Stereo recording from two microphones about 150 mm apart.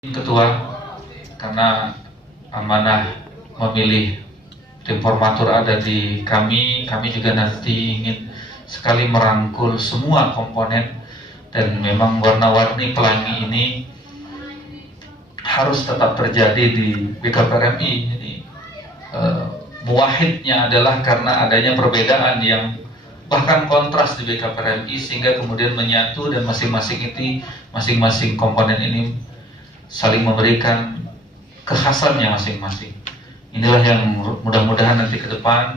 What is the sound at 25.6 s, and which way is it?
A man's voice, 30° left (ahead or behind).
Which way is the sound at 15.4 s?
30° left (ahead or behind).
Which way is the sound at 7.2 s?
30° left (ahead or behind).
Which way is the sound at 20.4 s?
25° left (ahead or behind).